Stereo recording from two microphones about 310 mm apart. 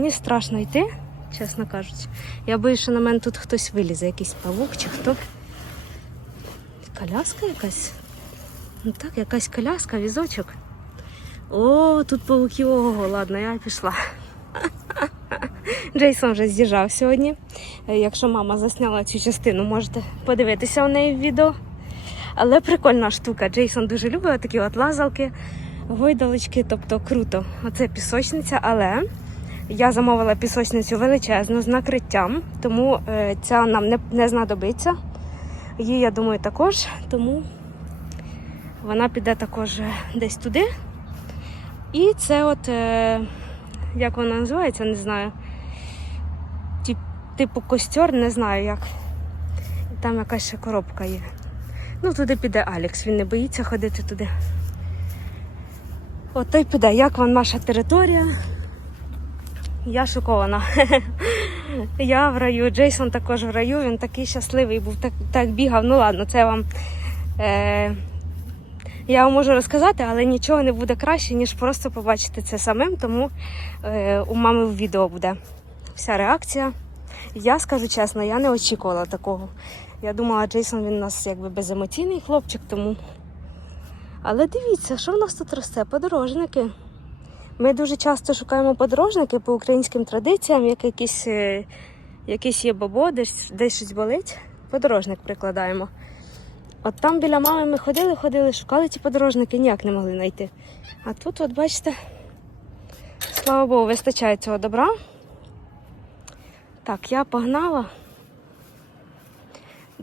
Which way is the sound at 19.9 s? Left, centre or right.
Centre.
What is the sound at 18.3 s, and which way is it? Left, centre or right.
Speech, right.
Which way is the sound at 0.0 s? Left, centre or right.
Centre.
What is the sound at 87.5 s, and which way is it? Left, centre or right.
Speech, centre.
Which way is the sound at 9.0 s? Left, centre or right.
Centre.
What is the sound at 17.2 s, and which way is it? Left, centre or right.
Speech, centre.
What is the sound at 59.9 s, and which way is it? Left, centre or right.
Speech, centre.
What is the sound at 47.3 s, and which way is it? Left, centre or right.
Speech, centre.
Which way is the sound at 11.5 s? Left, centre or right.
Right.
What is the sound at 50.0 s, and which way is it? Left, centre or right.
Speech, centre.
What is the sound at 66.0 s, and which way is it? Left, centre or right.
Speech, centre.